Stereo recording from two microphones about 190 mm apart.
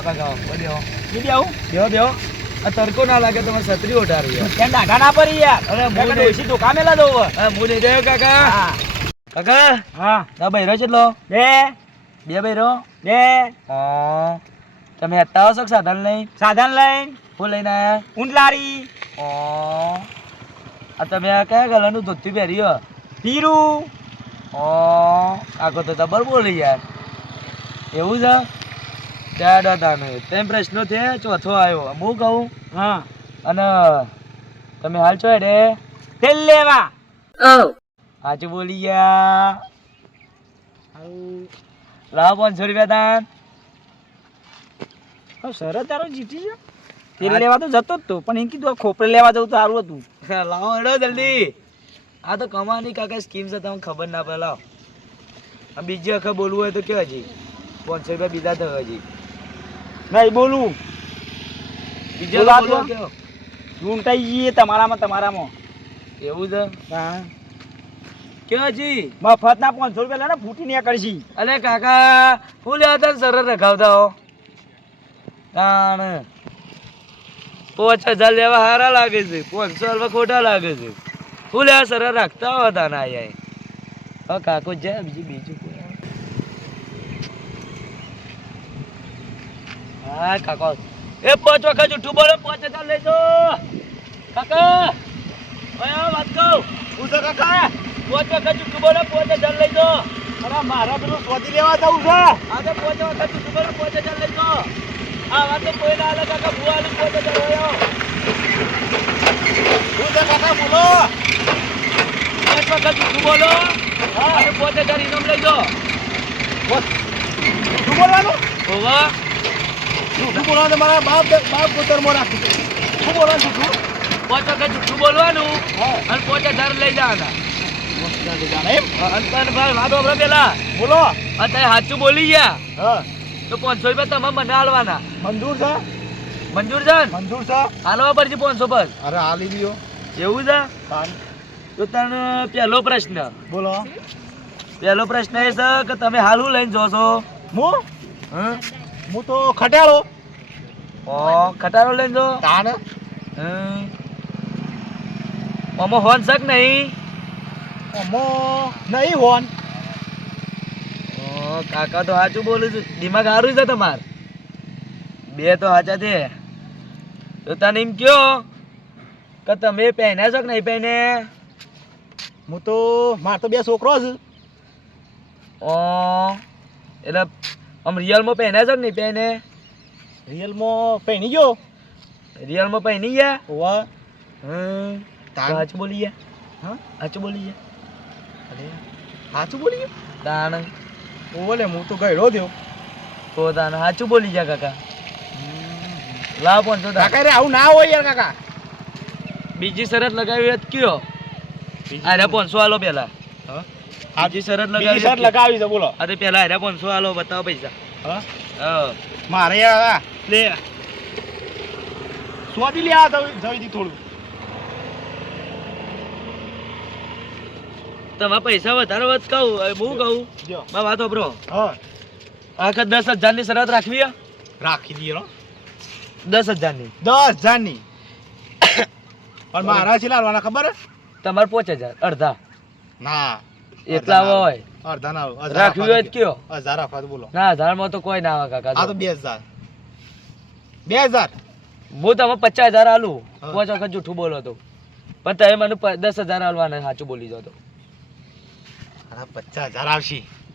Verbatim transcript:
કાકા બોલ્યો કી દેવું બેહો બેહો આ તડકો ના લાગે તમે છત્રી ઓઢારી યાર કેમ ડાઢા ના પડી યાર અરે મોને ઓછી તો કામે લા દઉં હા મોને દે કાકા હા કાકા હા તા બૈરો કેટલો બે બે બૈરો બે હા તમે હતા છો સાધન લઈ સાધન લઈ હું લઈને આયા ઊંટ લારી ઓ આ તમે કયા ગલાનું ધોતી પહેર્યો પીરું ઓ કાકો તો ડબલ બોલી યાર એવું છે ત્યાં દાદાને તેમ પ્રશ્નો છે ચોથો આવ્યો હું કહું હા અને તમે હાલ છો રે તેલ લેવા ઓ આજે બોલી ગયા લાવ પાંચસો રૂપિયા દાન સરસ તારો જીતી છે તેલ લેવા તો જતો જ તો પણ એમ કીધું ખોપરે લેવા જવું તો સારું હતું લાવો હેડો જલ્દી આ તો કમાની કાકા સ્કીમ છે તમને ખબર ના પડે લાવ આ બીજી વખત બોલવું હોય તો કેવા હજી પાંચસો રૂપિયા બીજા તો હજી નહીં બોલું બીજો લૂંટાઈ જઈએ તમારામાં તમારામાં એવું છે હા કેવો જી મફત ના પાંચસો રૂપિયા લે ને ફૂટી ને કરશી અરે કાકા હું લેતા સરળ રખાવતા હો તાણ પાંચ હજાર લેવા સારા લાગે છે પાંચસો લેવા ખોટા લાગે છે હું લેવા સરળ રાખતા હો તા ના યાર હવે કાકો જાય બીજું બીજું હા કાકો એ પાંચ વખત જૂઠું બોલો પાંચ હજાર લેજો કાકા ઓય વાત કહું હું તો કાકા પાંચ વખત જૂઠું બોલો પાંચ હજાર લેજો અરે મારા પેલું શોધી લેવા જવું છે આ તો પાંચ વખત જૂઠું બોલો પાંચ હજાર લેજો આ વાત તો કોઈ ના લે કાકા ભુવાનું પાંચ હજાર હોય હું તો કાકા બોલો પાંચ વખત જૂઠું બોલો અને પાંચ હજાર ઇનામ લેજો જૂઠું બોલવાનું હોવા જૂઠું બોલવાનું મારા બાપ બાપ પોતરમાં રાખી શું બોલવાનું જૂઠું પાંચ વખત જૂઠું બોલવાનું અને પાંચ હજાર લઈ જવાના પેલા બોલો અત્યારે સાચું બોલી ગયા તો પાંચસો રૂપિયા તમે મને હાલવાના મંજૂર છે મંજૂર છે મંજૂર છે હાલવા પડશે પાંચસો પર અરે હાલી ગયો એવું છે તો તને પહેલો પ્રશ્ન બોલો પહેલો પ્રશ્ન એ છે કે તમે હાલ હું લઈને જો છો હું હા હું તો ખટાળો ઓ ખટાળો લઈને જો તાન ઓમો હોન શક નહીં ઓમો નહીં હોન ઓ કાકા તો સાચું બોલું છું દિમાગ સારું છે તમાર બે તો સાચા છે તો તને એમ કયો કે તમે પહેર્યા છો કે નહીં પહેને હું તો માર તો બે છોકરો છે ઓ એટલે આમ રિયલમાં પહેર્યા છો કે નહીં પહેને રિયલમાં પહેરી ગયો રિયલમાં પહેરી ગયા વાહ હમ સાચું બોલી ગયા હા સાચું બોલી ગયા અરે સાચું બોલી ગયા તાણ ઓલે હું તો ગયડો થયો તો તાણ સાચું બોલી ગયા કાકા લાવ પણ કાકા રે આવું ના હોય યાર કાકા બીજી શરત લગાવી કયો અરે પાંચસો હાલો પેલા હા બીજી શરત લગાવી શરત લગાવી છે બોલો અરે પેલા અરે પાંચસો હાલો બતાવો પૈસા હા હા મારે યાર લે સ્વાદી લે આ જઈ થોડું તમારા પૈસા વધારે વધ કહું હું કહું મારી વાત વાપરો હા આખા દસ હજાર ની શરત રાખવી રાખી દઈએ દસ હજાર ની દસ હજાર ની પણ મારા છે લાવવાના ખબર તમારે પાંચ હજાર અડધા ના એટલા હોય અડધા ના રાખવી હોય કયો હજાર રાખવા બોલો ના હજાર માં તો કોઈ ના આવે કાકા આ તો બે હજાર બે હજાર હું તમે પચાસ હજાર આલું પાંચ વખત જૂઠું બોલો તો પણ તમે મને દસ હજાર આલવાના સાચું બોલી જાવ તો પચાસ હજાર આવશે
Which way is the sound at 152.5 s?
35° left (ahead or behind).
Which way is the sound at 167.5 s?
5° left (ahead or behind).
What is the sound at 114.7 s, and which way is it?
Speech, centre (ahead or behind).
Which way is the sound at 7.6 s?
35° left (ahead or behind).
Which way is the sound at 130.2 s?
5° left (ahead or behind).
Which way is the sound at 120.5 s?
25° left (ahead or behind).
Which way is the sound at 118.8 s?
Centre (ahead or behind).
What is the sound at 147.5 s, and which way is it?
Speech, 30° left (ahead or behind).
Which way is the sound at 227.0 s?
25° left (ahead or behind).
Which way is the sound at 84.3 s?
15° left (ahead or behind).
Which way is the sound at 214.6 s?
35° right (ahead or behind).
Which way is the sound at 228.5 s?
Centre (ahead or behind).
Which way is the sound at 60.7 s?
35° left (ahead or behind).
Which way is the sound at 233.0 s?
25° left (ahead or behind).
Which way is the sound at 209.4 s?
20° left (ahead or behind).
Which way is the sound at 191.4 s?
25° left (ahead or behind).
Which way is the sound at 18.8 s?
60° left (ahead or behind).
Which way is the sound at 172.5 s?
25° left (ahead or behind).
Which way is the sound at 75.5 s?
30° left (ahead or behind).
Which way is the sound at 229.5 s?
25° left (ahead or behind).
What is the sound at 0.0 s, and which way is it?
Speech, 65° left (ahead or behind).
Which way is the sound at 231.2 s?
Centre (ahead or behind).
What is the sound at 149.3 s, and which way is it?
Speech, 25° left (ahead or behind).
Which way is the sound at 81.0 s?
15° left (ahead or behind).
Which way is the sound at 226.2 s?
Centre (ahead or behind).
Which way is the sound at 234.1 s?
Centre (ahead or behind).